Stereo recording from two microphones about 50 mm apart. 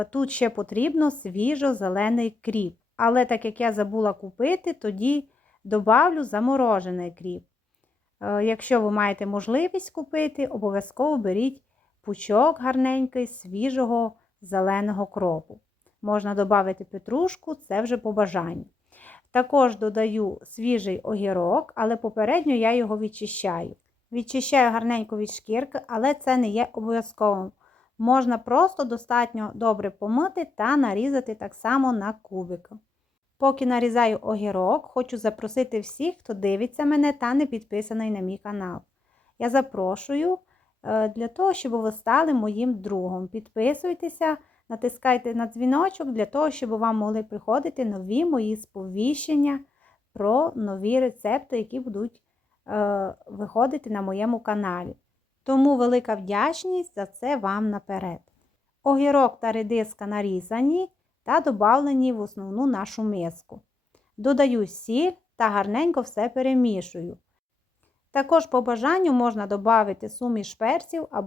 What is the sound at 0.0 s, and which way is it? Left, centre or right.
A woman's voice, left.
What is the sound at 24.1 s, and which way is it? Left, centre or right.
A woman's voice, centre.